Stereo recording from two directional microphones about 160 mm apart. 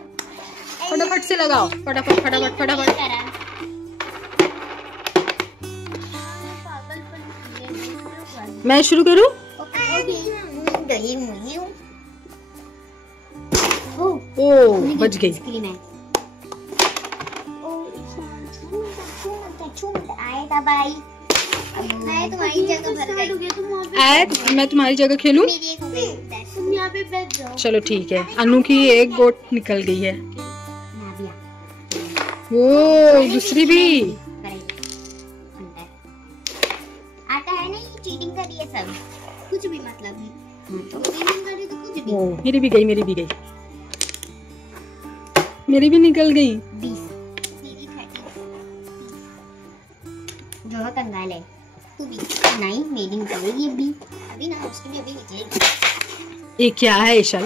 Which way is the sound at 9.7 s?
50° left (ahead or behind).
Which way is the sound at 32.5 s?
5° left (ahead or behind).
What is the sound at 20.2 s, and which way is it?
A child's voice, 45° left (ahead or behind).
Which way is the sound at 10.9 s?
65° left (ahead or behind).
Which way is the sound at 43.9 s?
Centre (ahead or behind).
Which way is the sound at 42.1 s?
5° left (ahead or behind).